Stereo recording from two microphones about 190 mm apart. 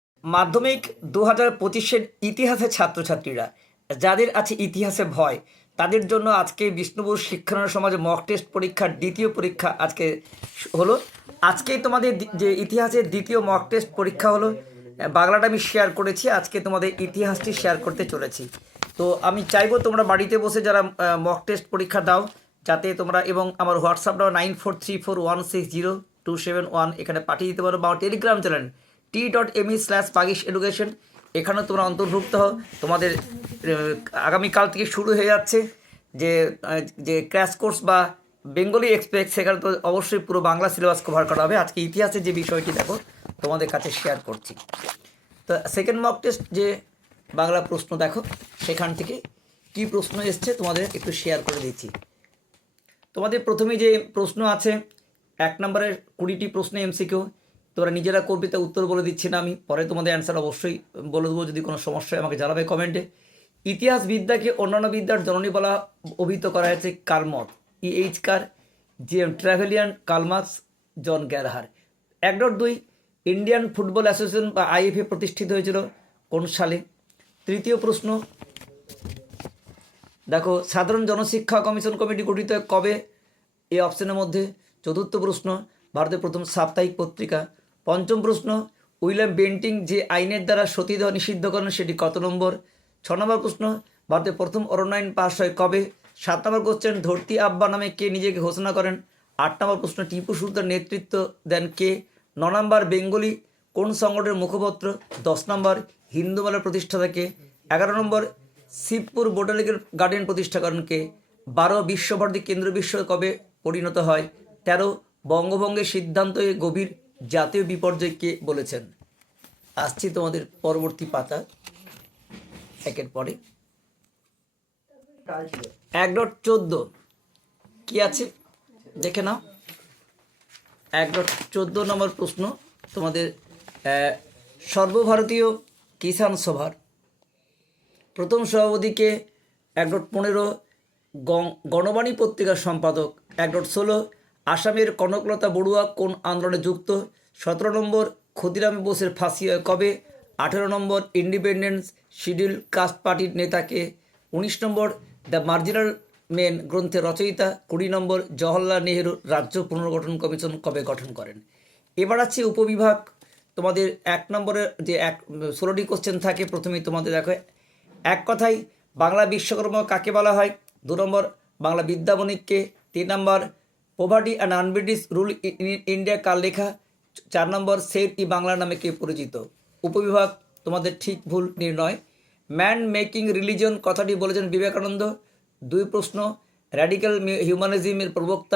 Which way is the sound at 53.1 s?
5° right (ahead or behind).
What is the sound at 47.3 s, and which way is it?
Speech, centre (ahead or behind).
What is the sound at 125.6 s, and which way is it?
Speech, centre (ahead or behind).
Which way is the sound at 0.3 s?
Centre (ahead or behind).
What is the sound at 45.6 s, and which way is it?
Speech, 5° right (ahead or behind).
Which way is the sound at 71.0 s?
5° right (ahead or behind).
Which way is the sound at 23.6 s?
Centre (ahead or behind).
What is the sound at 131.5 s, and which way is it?
Speech, centre (ahead or behind).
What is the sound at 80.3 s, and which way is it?
Speech, 5° right (ahead or behind).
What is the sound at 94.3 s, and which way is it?
Speech, 5° right (ahead or behind).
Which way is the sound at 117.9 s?
Centre (ahead or behind).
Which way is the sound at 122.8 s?
5° right (ahead or behind).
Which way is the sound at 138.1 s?
Centre (ahead or behind).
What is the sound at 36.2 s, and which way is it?
Speech, centre (ahead or behind).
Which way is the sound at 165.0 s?
Centre (ahead or behind).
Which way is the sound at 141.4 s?
5° right (ahead or behind).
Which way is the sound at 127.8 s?
5° right (ahead or behind).